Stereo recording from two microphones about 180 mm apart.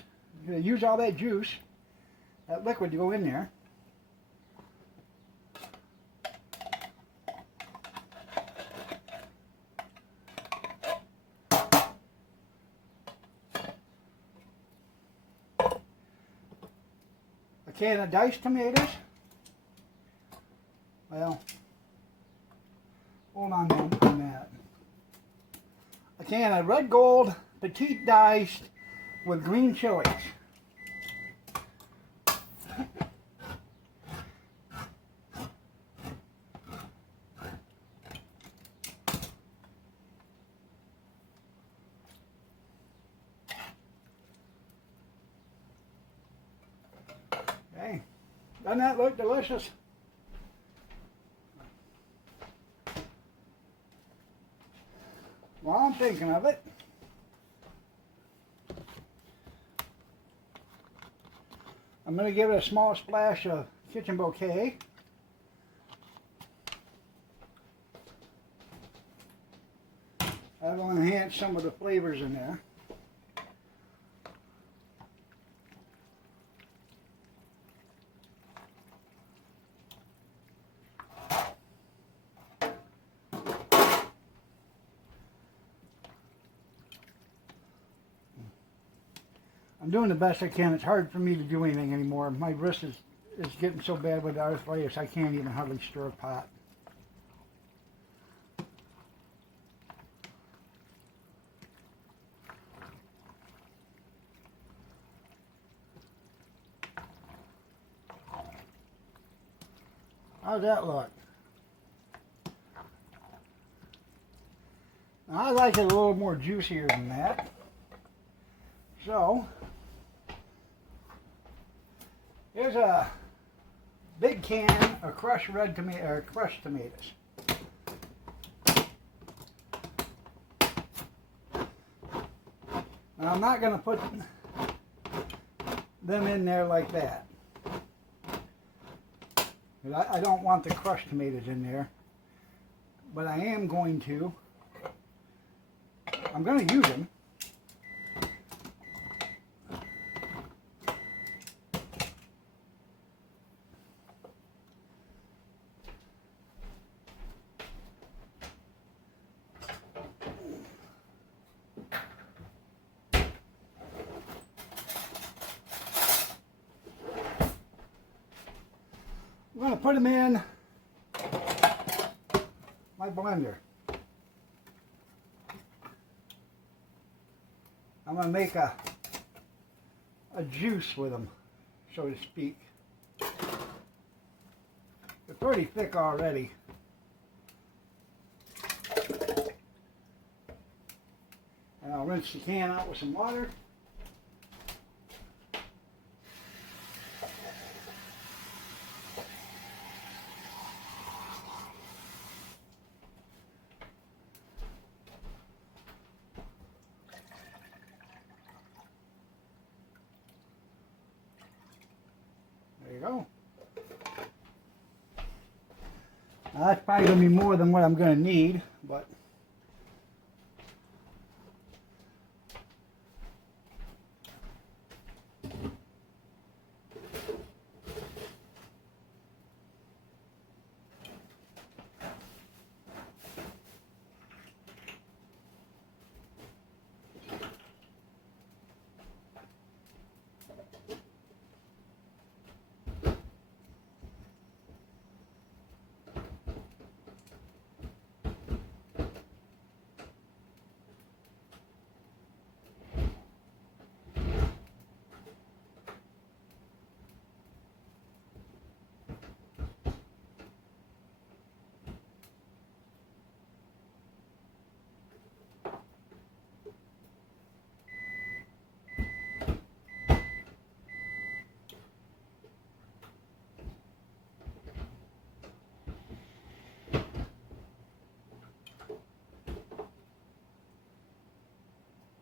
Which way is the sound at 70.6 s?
45° right (ahead or behind).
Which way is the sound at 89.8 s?
15° right (ahead or behind).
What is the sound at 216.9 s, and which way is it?
Speech, 10° right (ahead or behind).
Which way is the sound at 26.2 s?
20° right (ahead or behind).